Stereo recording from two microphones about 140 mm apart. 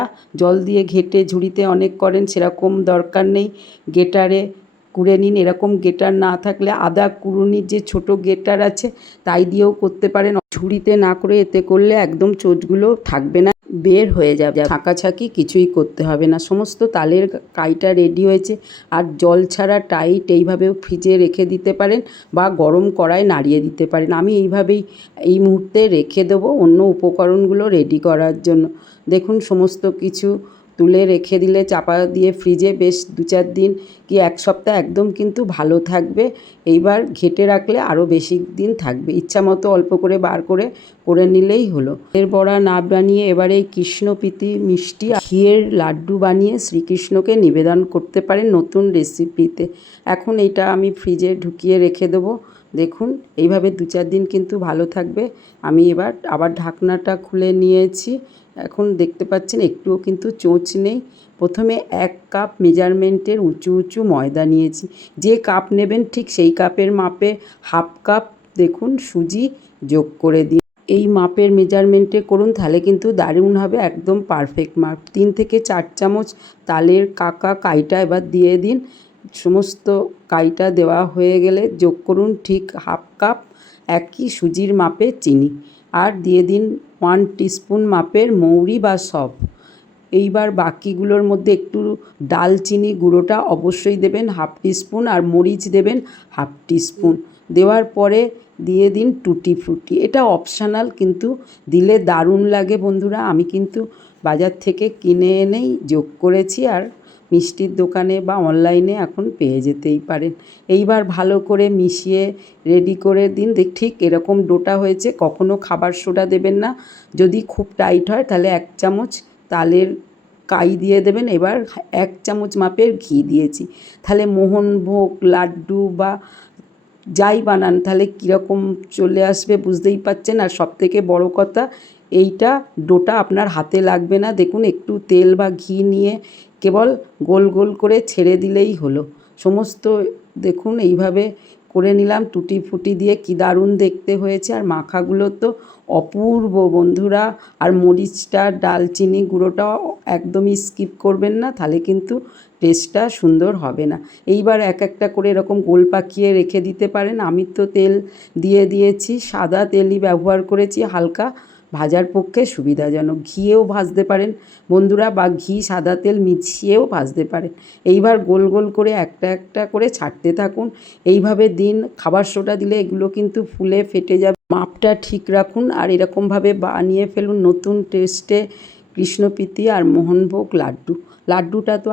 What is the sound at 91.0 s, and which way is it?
Speech, 20° left (ahead or behind).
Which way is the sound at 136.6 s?
20° left (ahead or behind).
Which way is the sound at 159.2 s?
20° left (ahead or behind).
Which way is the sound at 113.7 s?
25° left (ahead or behind).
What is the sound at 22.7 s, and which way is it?
Speech, 25° left (ahead or behind).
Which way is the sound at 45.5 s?
35° left (ahead or behind).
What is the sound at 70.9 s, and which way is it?
Speech, 35° left (ahead or behind).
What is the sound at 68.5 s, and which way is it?
Speech, 20° left (ahead or behind).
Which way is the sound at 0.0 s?
30° left (ahead or behind).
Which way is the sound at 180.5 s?
25° left (ahead or behind).